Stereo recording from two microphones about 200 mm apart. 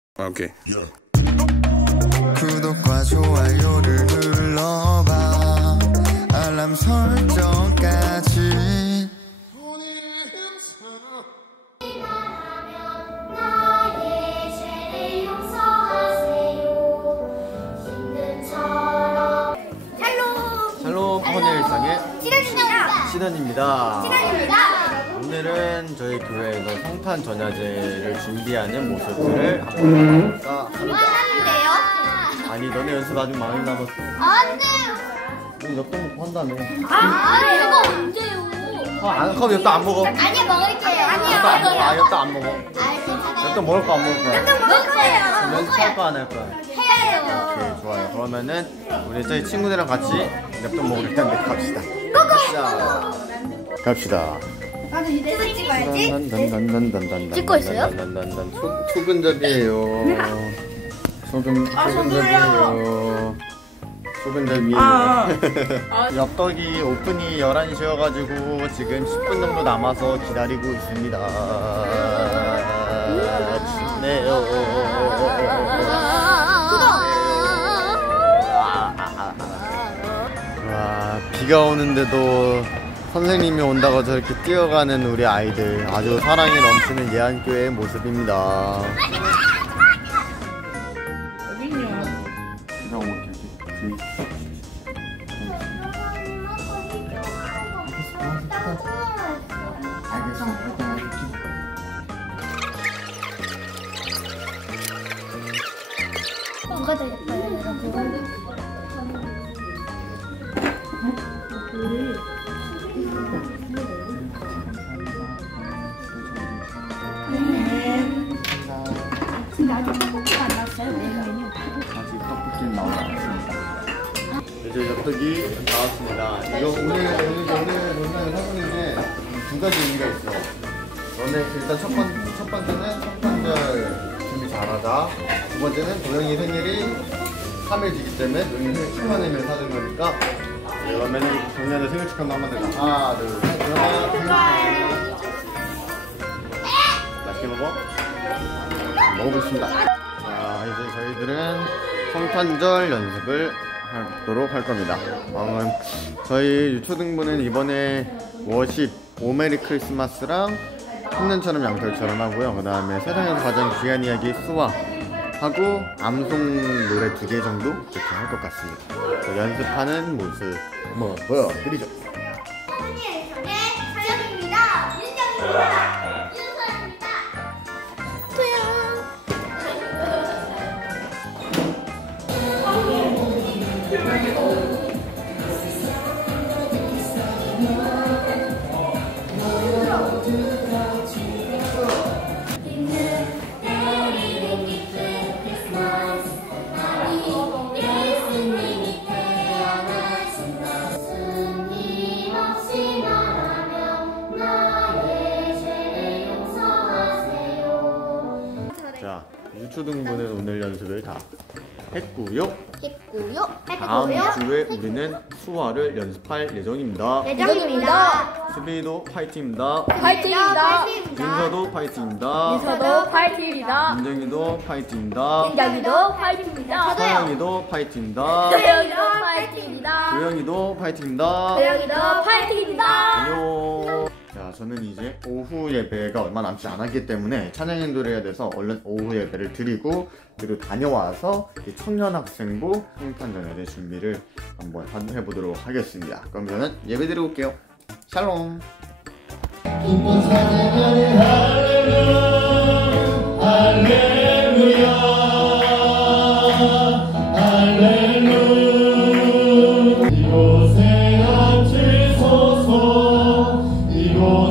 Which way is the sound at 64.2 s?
Centre (ahead or behind).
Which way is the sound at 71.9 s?
Centre (ahead or behind).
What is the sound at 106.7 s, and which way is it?
Speech, 20° left (ahead or behind).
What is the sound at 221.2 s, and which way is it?
Speech, 5° right (ahead or behind).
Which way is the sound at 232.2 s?
10° right (ahead or behind).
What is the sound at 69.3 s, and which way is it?
Speech, centre (ahead or behind).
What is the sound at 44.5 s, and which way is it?
Chatter, 10° left (ahead or behind).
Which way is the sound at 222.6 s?
10° right (ahead or behind).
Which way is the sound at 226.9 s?
5° left (ahead or behind).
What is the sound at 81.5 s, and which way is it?
Speech, centre (ahead or behind).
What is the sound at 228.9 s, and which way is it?
Speech, 10° left (ahead or behind).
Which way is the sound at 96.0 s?
Centre (ahead or behind).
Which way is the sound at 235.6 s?
Centre (ahead or behind).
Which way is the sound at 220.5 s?
15° right (ahead or behind).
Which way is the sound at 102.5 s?
Centre (ahead or behind).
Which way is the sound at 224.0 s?
Centre (ahead or behind).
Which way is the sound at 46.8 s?
25° left (ahead or behind).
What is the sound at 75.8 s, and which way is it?
Music, 5° right (ahead or behind).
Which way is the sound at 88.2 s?
Centre (ahead or behind).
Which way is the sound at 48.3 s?
Centre (ahead or behind).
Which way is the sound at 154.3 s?
Centre (ahead or behind).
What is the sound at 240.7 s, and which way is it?
Speech, 15° left (ahead or behind).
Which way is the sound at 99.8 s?
Centre (ahead or behind).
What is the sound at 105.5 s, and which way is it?
Music, centre (ahead or behind).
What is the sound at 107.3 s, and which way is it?
Music, centre (ahead or behind).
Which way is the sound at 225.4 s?
10° right (ahead or behind).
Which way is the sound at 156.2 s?
5° left (ahead or behind).